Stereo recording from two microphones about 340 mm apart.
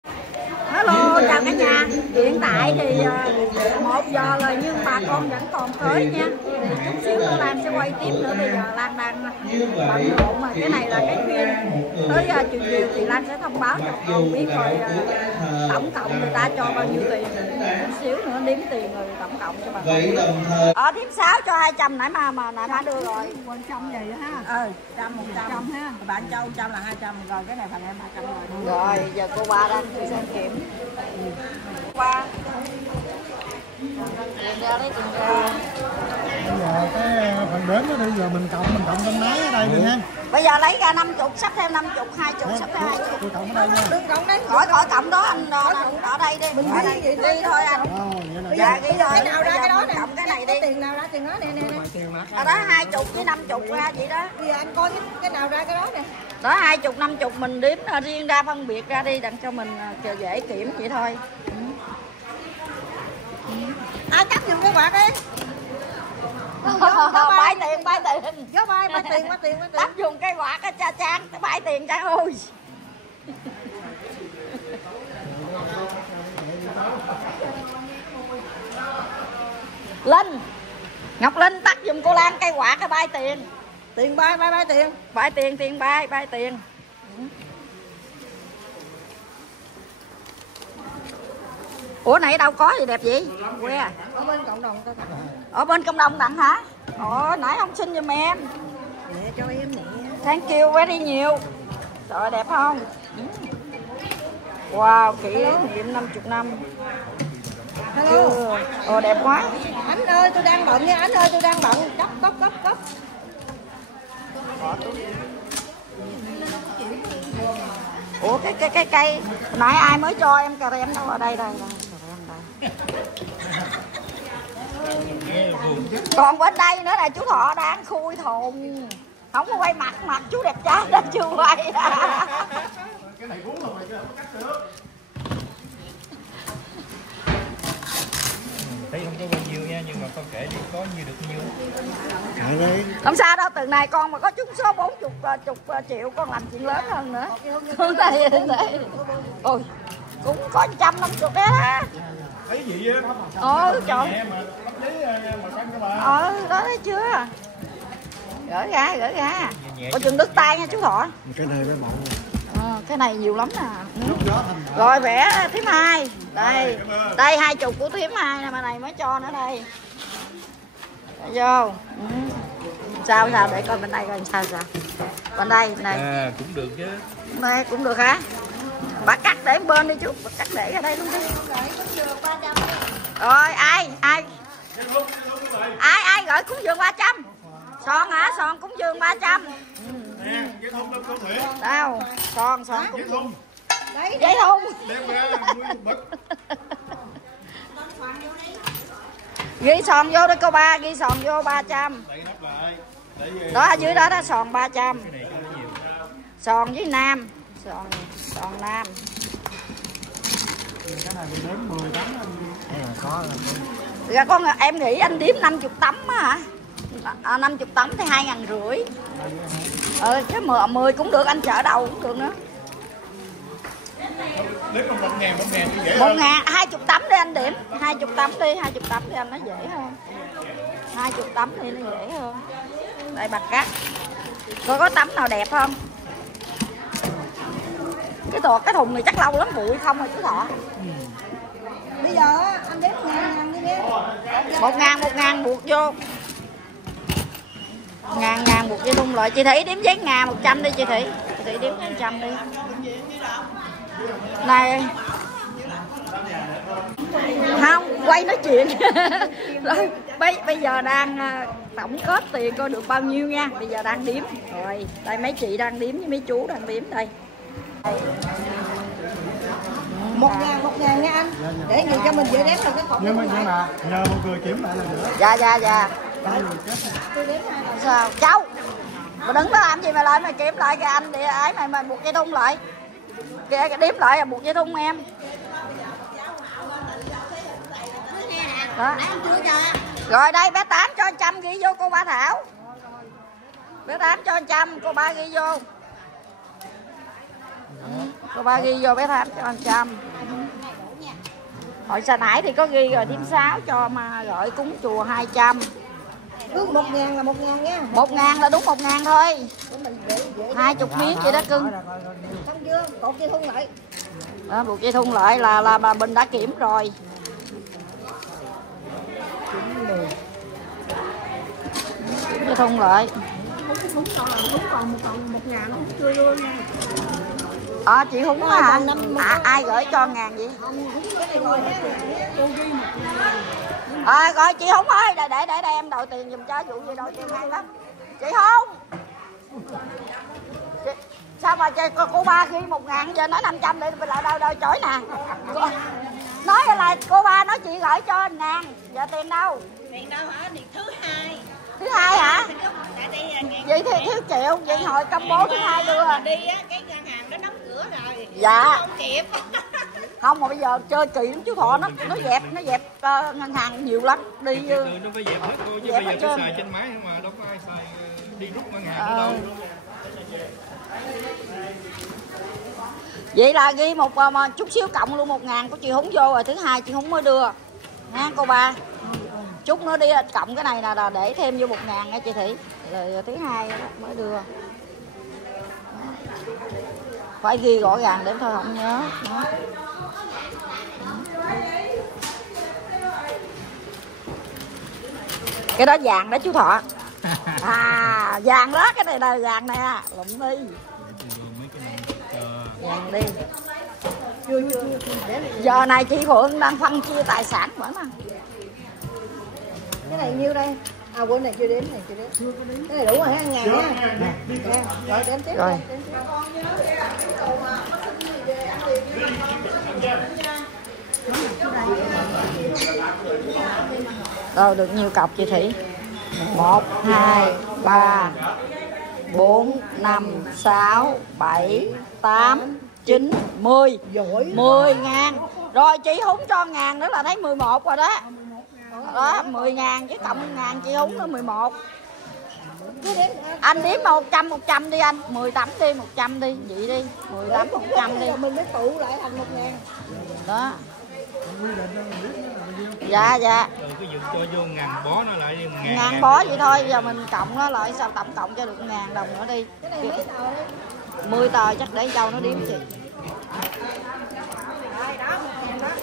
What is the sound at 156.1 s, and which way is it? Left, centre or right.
Speech, centre.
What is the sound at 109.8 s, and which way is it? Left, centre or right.
A woman's voice, right.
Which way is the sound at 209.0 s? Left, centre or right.
Left.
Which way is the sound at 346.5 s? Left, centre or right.
Centre.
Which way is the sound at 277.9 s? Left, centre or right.
Centre.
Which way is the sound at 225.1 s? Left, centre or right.
Left.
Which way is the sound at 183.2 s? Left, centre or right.
Centre.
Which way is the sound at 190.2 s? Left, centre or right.
Left.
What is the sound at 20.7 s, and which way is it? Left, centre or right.
A woman's voice, centre.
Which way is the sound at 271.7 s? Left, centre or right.
Right.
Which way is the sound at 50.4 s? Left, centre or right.
Right.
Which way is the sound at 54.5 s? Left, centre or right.
Right.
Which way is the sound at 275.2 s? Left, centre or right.
Centre.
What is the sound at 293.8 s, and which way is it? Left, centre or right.
A woman's voice, centre.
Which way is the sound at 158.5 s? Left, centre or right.
Centre.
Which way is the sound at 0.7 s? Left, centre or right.
Centre.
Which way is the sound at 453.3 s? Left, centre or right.
Centre.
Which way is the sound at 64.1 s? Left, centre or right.
Right.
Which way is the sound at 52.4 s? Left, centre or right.
Centre.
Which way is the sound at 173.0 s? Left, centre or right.
Centre.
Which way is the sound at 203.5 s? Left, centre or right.
Centre.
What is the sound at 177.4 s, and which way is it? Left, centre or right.
A child's voice, centre.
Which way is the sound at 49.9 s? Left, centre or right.
Centre.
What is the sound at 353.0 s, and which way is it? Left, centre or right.
Chatter, centre.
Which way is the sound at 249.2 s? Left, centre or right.
Centre.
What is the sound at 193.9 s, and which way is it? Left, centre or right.
A woman's voice, centre.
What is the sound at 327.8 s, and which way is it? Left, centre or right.
A child's voice, centre.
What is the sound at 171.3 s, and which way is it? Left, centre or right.
A child's voice, centre.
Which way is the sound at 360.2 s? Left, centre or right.
Centre.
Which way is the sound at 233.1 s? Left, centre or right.
Centre.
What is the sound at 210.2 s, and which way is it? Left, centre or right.
Sewing machine, left.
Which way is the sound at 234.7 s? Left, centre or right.
Centre.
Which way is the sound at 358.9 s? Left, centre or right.
Centre.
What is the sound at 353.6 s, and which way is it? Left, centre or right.
A woman's voice, centre.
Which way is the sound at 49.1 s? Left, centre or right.
Right.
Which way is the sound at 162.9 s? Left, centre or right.
Centre.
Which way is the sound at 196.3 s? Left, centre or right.
Centre.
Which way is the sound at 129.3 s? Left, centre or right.
Centre.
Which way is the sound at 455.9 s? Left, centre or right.
Centre.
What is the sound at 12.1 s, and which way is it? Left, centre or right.
A woman's voice, centre.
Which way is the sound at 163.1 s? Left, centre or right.
Centre.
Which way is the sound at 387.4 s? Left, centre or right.
Centre.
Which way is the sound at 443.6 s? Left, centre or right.
Centre.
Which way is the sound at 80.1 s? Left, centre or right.
Centre.